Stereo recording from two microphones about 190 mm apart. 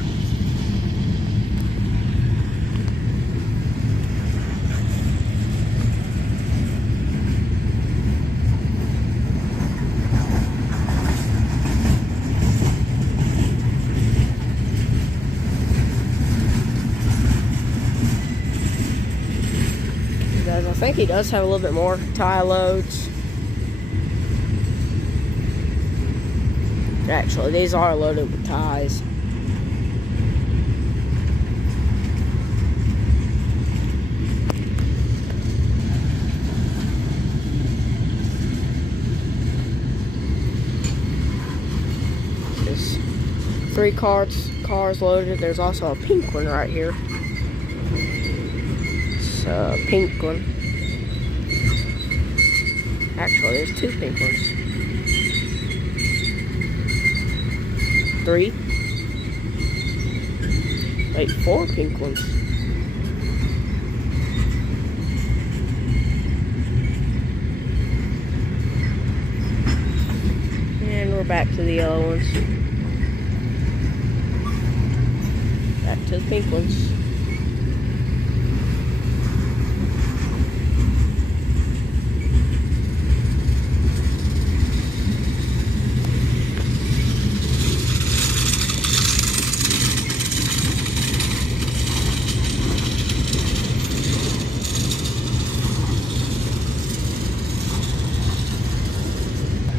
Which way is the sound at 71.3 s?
Centre (ahead or behind).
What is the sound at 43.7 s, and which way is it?
Speech, 20° left (ahead or behind).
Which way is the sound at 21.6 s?
15° left (ahead or behind).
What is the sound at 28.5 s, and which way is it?
Speech, 30° left (ahead or behind).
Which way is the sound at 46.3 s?
10° left (ahead or behind).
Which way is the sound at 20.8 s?
30° left (ahead or behind).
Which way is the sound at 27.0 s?
20° left (ahead or behind).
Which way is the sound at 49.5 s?
10° left (ahead or behind).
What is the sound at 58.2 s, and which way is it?
Speech, 30° left (ahead or behind).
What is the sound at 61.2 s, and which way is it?
Speech, 30° left (ahead or behind).